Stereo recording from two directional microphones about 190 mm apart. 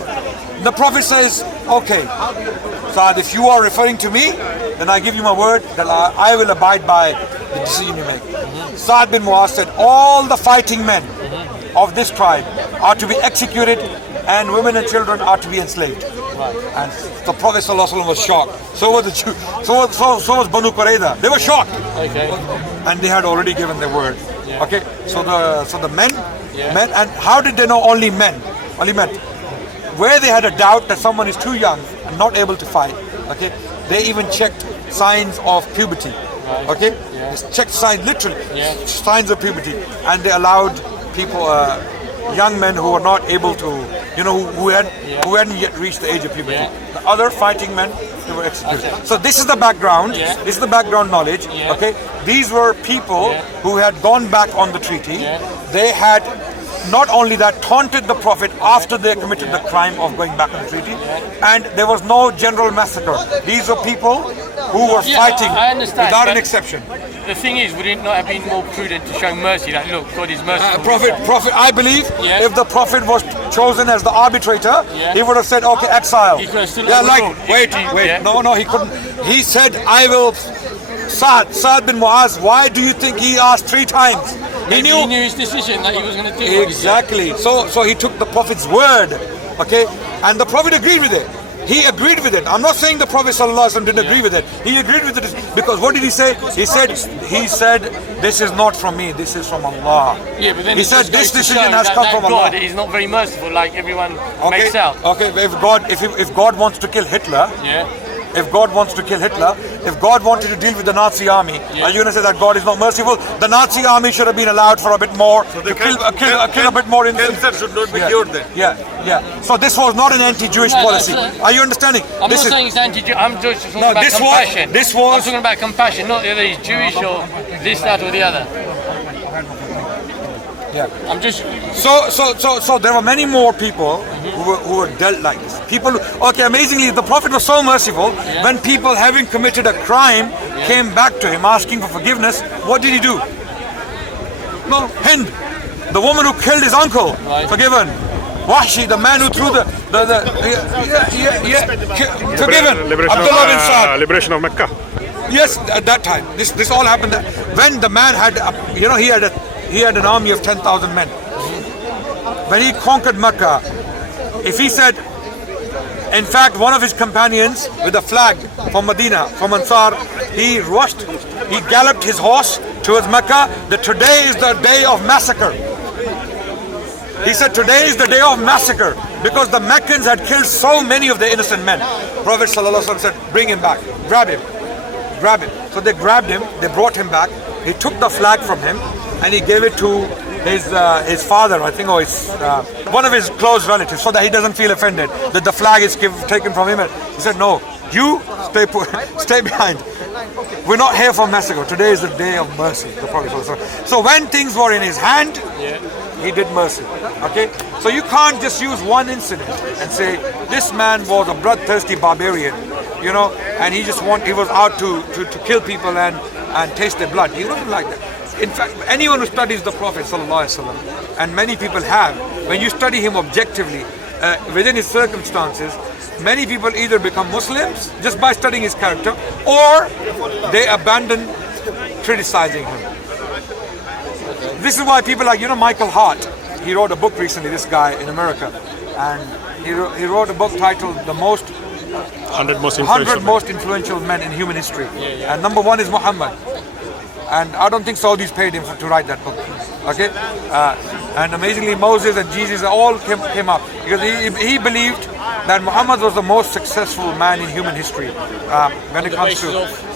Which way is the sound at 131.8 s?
30° left (ahead or behind).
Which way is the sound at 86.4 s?
25° left (ahead or behind).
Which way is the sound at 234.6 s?
10° left (ahead or behind).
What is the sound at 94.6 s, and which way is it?
A man's voice, 20° left (ahead or behind).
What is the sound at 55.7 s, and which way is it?
A man's voice, 20° left (ahead or behind).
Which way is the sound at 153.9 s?
10° left (ahead or behind).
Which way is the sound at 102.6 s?
10° right (ahead or behind).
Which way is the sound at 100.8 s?
15° left (ahead or behind).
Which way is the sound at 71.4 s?
25° left (ahead or behind).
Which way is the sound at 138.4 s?
20° left (ahead or behind).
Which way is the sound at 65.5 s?
25° right (ahead or behind).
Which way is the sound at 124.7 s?
50° left (ahead or behind).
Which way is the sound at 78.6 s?
25° left (ahead or behind).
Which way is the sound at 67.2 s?
5° right (ahead or behind).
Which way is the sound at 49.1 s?
15° left (ahead or behind).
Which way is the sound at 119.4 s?
15° left (ahead or behind).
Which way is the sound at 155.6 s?
25° left (ahead or behind).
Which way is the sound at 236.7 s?
10° left (ahead or behind).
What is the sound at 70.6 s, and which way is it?
A man's voice, 50° left (ahead or behind).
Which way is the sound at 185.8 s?
15° left (ahead or behind).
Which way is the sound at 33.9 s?
20° left (ahead or behind).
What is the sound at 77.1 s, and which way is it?
Speech, 45° left (ahead or behind).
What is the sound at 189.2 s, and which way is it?
Speech, 15° left (ahead or behind).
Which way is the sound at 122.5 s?
30° right (ahead or behind).